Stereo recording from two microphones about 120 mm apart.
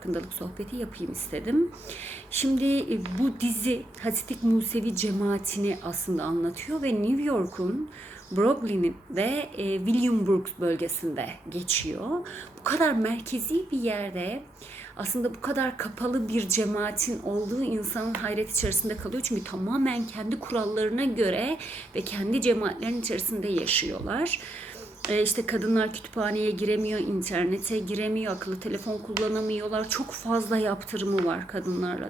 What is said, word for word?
farkındalık sohbeti yapayım istedim. Şimdi bu dizi Hasidik Musevi cemaatini aslında anlatıyor ve New York'un Brooklyn'in ve William Brooks bölgesinde geçiyor. Bu kadar merkezi bir yerde aslında bu kadar kapalı bir cemaatin olduğu insanın hayret içerisinde kalıyor. Çünkü tamamen kendi kurallarına göre ve kendi cemaatlerin içerisinde yaşıyorlar. E işte kadınlar kütüphaneye giremiyor, internete giremiyor, akıllı telefon kullanamıyorlar. Çok fazla yaptırımı var kadınlarla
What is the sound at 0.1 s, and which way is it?
Speech, 15° left (ahead or behind).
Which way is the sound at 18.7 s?
20° left (ahead or behind).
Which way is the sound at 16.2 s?
20° left (ahead or behind).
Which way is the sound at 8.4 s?
15° left (ahead or behind).